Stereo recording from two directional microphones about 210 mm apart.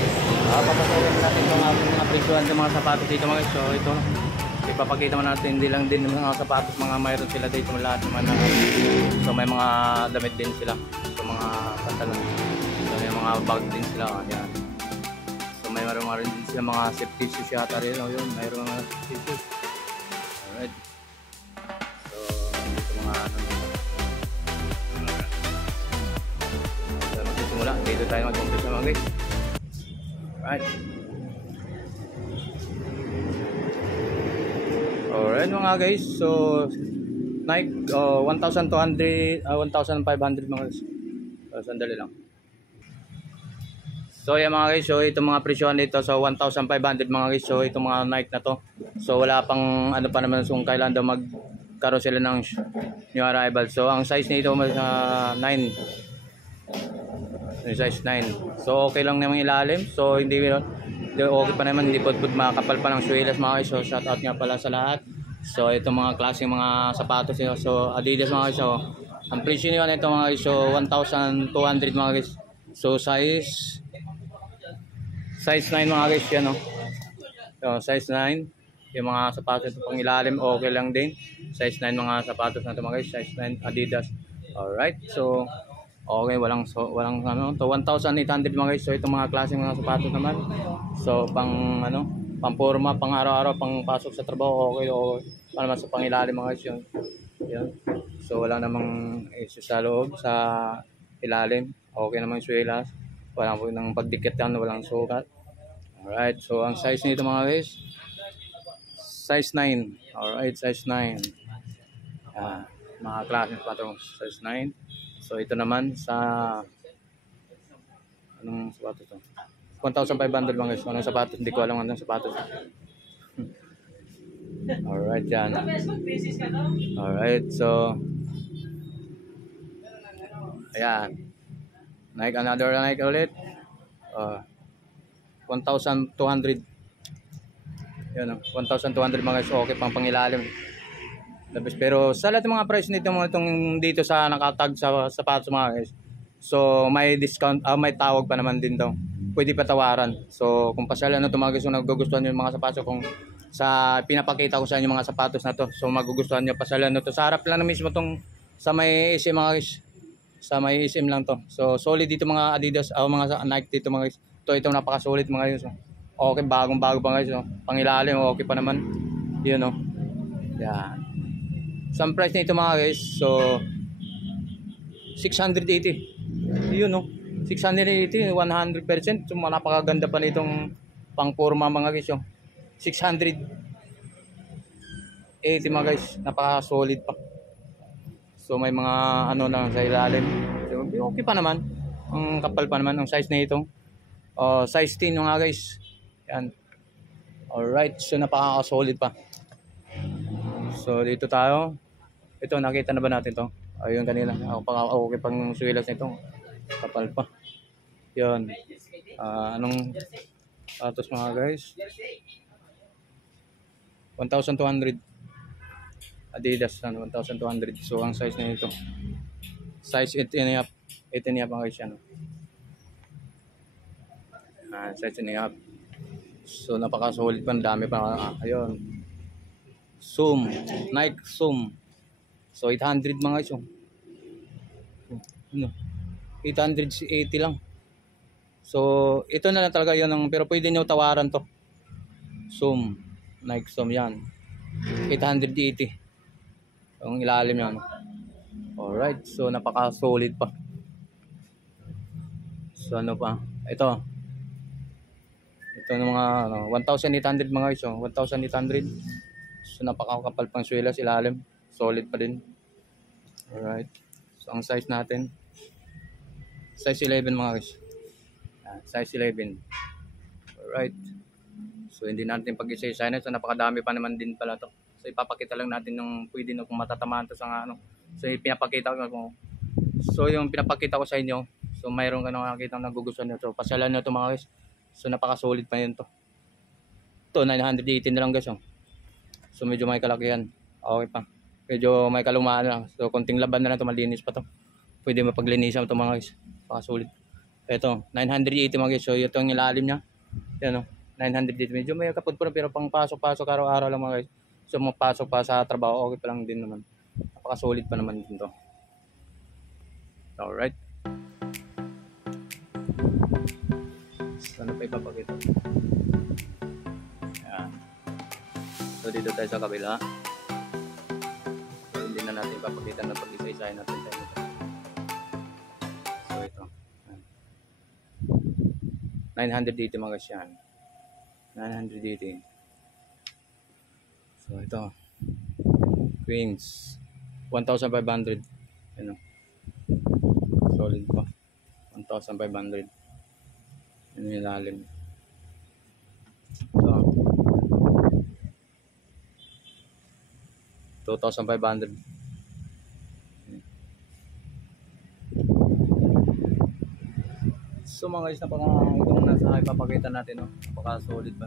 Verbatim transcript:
Uh, papasukin natin itong mga presyohan sa mga sapatos dito mga guys. So ito, ipapakita mo natin, hindi lang din mga sapatos, mga mayroon sila dito lahat naman na, so may mga damit din sila, so mga pantalon, so may mga bag din sila, yan. So may mayroon rin din sila mga safety shoes yata rin, o yun, mayroon mga safety shoes. Alright, so dito mga ano, so magsisimula, dito tayo mag-umpisa mga guys. Alright. Alright mga guys, so Nike uh, one thousand two hundred, uh, one thousand five hundred mga guys. So sandali lang. So yan mga guys, so itong mga presyohan dito, so one thousand five hundred mga guys, so itong mga Nike na to. So wala pang ano pa naman kung kailan daw magkaroon sila ng new arrival. So ang size nito uh, nine. Size nine. So okay lang naman ilalim. So hindi okay pa naman, hindi pud-pud makapal pa ng suelas mga guys. So shout out nga pala sa lahat. So itong mga klaseng mga sapatos nyo. So Adidas mga guys. So ang presyo nyo nito mga guys, so one thousand two hundred mga guys. So size size nine mga guys yan, no? So size nine. Yung mga sapatos ito pang ilalim okay lang din. Size nine mga sapatos na ito mga guys. Size nine Adidas. Alright, so okay, walang so, walang ano, to one thousand eight hundred mga guys. So itong mga klaseng mga sapatos naman. So pang ano, pang forma, pang araw-araw, pang pasok sa trabaho, okay, o para naman sa pangilalim mga guys yun. Yan. So wala namang issue sa loob, sa ilalim. Okay naman yung suelas. Walang po nang pagdikit yan, walang sukat. Alright, so ang size nito mga guys, size nine. Alright, size nine. Yan, mga klaseng sapatos, size nine. So ito naman sa anong sapatos to? one thousand five hundred mga guys. Anong sapatos? Hindi ko alam anong sapatos. Alright yan. Alright, so ayan. Nike, another Nike ulit. Uh, one thousand two hundred. Yan, one thousand two hundred mga guys. Okay pang pangilalim. Pero sa lahat ng mga price nito mo itong dito sa nakatag sa sapatos mga guys. So may discount, uh, may tawag pa naman din daw. Pwede pa tawaran. So kung pasyalan na ito mga guys, kung nagugustuhan nyo yung mga sapatos, kung sa pinapakita ko sa inyo mga sapatos na to, so magugustuhan nyo, pasyalan na ito. Sa harap lang na mismo itong sa may S M mga guys. Sa may S M lang to. So solid dito mga Adidas, o uh, mga Nike dito mga guys. Ito itong napaka-solid mga guys. Okay, bagong-bago pa guys. So, pangilalim, okay pa naman. Yun o. Yan. So ang price nito mga guys, so six hundred eighty. Yun no, six hundred eighty, one hundred percent. So napakaganda pa nitong pang-forma mga guys. Yung six hundred eighty mga guys, napaka-solid pa. So may mga ano na sa ilalim. So okay pa naman. Ang kapal pa naman ang size na ito. Uh, size ten mga guys. Yan. Alright, so napaka-solid pa. So dito tayo. Ito, nakita na ba natin to? Ayun kanina. Ako pa okay pang suwilas nito. Kapal pa. Yun. Uh, anong atos mga guys? one thousand two hundred. Adidas na one thousand two hundred. So ang size na ito. Size eight and a half. eight and a half mga guys yan. Ah, size eight and a half. So napaka-solid pa, dami pa. Ah, ayun. Zoom, Nike Zoom. So eight hundred mga guys. Oh. Ano? eight eighty lang. So ito na lang talaga 'yon, pero pwede niyo tawaran 'to. Zoom, Nike Zoom 'yan. eight eighty. Ang ilalim 'yan. Alright, so napaka-solid pa. So ano pa? Ito. Ito ng mga ano, one thousand eight hundred mga guys, one thousand eight hundred. So napakakapal pang swelas ilalim, solid pa din. Alright. So ang size natin size eleven mga guys. Ah, size eleven. Alright. So hindi natin pag-isa-isa na, so napakadami pa naman din pala to. So ipapakita lang natin ng pwede na kung matatamaan to sa ano. So pinapakita ko. So yung pinapakita ko sa inyo, so mayroon ka nang nakikita na nagugustuhan nyo. So pasyalan nyo to mga guys. So napaka-solid pa yun to. Ito nine eighty na lang guys. Oh. So medyo may kalakihan. Okay pa. Medyo may kalumaan lang. So konting laban na lang to, malinis pa to. Pwede mapaglinisan to mga guys. Napaka-solid. Ito nine eighty mga guys. So ito yung ilalim niya. Yan o. nine eighty. Medyo may kapudpuro pero pang pasok-pasok araw-araw lang mga guys. So mapasok pa sa trabaho. Okay pa lang din naman. Napaka-solid pa naman din to. Alright. Ano pa ipapakita? Ayan. So dito tayo sa kabila. So hindi na natin ipapakita na pag-isa-isahin natin tayo. So ito. Ayan. nine eighty mga guys yan. nine eighty. So ito. Queens. one thousand five hundred. Ano? Solid pa. one thousand five hundred. Yung ilalim. Ito. two thousand five hundred. So mga guys, napaka itong nasa ipapakita natin, no? Napaka solid pa.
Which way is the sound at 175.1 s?
20° right (ahead or behind).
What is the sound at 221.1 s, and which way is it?
Speech, 10° right (ahead or behind).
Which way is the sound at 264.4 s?
20° right (ahead or behind).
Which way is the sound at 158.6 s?
15° right (ahead or behind).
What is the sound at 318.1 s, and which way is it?
Music, centre (ahead or behind).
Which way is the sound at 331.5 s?
15° right (ahead or behind).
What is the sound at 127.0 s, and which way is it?
Speech, 10° right (ahead or behind).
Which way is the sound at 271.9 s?
15° right (ahead or behind).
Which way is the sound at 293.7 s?
20° right (ahead or behind).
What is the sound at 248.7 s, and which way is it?
Speech, 20° right (ahead or behind).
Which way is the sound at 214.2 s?
30° right (ahead or behind).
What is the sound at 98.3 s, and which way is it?
Speech, 15° right (ahead or behind).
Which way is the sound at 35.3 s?
10° right (ahead or behind).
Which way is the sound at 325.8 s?
Centre (ahead or behind).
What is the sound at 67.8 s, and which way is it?
Speech, 20° right (ahead or behind).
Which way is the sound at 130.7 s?
15° right (ahead or behind).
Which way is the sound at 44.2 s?
5° right (ahead or behind).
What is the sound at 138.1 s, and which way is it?
Speech, 10° right (ahead or behind).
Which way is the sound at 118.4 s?
20° right (ahead or behind).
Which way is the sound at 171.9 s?
15° right (ahead or behind).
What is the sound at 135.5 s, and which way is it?
Speech, 20° right (ahead or behind).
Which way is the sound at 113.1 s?
10° right (ahead or behind).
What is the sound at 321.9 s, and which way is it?
Music, centre (ahead or behind).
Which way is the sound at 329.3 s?
15° right (ahead or behind).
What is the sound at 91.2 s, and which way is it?
Speech, 15° right (ahead or behind).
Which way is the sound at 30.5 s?
10° left (ahead or behind).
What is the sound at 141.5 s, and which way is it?
Speech, 15° right (ahead or behind).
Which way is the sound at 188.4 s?
15° right (ahead or behind).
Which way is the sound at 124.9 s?
20° right (ahead or behind).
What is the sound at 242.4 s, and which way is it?
Speech, 25° right (ahead or behind).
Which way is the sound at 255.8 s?
20° right (ahead or behind).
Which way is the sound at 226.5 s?
20° right (ahead or behind).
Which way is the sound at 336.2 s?
25° right (ahead or behind).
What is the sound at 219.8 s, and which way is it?
Speech, 20° right (ahead or behind).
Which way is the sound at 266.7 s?
20° right (ahead or behind).